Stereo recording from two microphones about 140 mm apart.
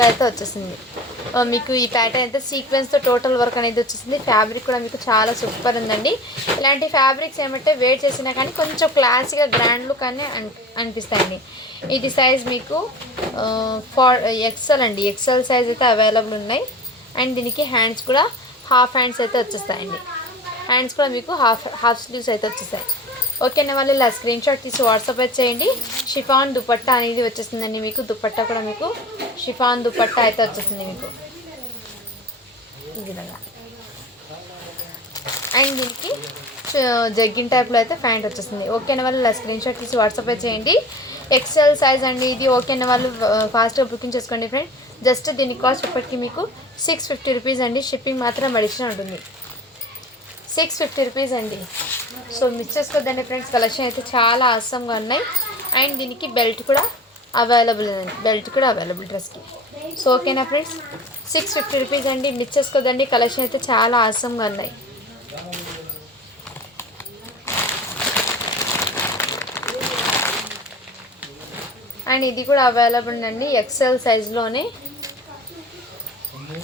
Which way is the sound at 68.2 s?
20° left (ahead or behind).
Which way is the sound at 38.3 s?
25° left (ahead or behind).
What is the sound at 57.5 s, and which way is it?
A woman's voice, 30° left (ahead or behind).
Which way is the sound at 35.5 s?
25° left (ahead or behind).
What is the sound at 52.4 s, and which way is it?
Speech, 20° left (ahead or behind).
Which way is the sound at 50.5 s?
25° left (ahead or behind).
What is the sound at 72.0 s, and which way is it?
A woman's voice, 25° left (ahead or behind).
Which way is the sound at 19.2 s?
30° left (ahead or behind).